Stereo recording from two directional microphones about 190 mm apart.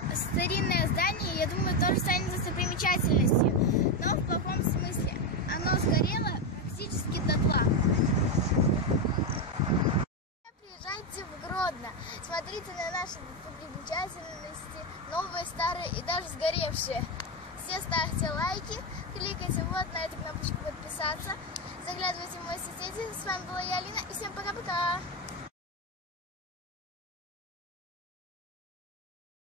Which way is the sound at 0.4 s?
55° left (ahead or behind).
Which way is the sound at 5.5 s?
50° left (ahead or behind).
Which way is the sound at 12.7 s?
20° left (ahead or behind).